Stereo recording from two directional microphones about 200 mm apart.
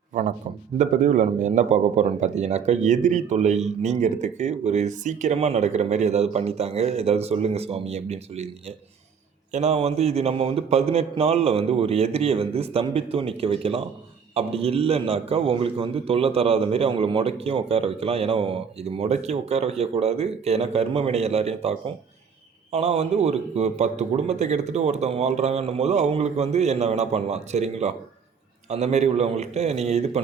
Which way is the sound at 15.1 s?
30° right (ahead or behind).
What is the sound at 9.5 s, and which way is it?
A man's voice, 35° right (ahead or behind).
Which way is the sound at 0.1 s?
40° right (ahead or behind).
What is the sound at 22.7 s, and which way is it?
A man's voice, 30° right (ahead or behind).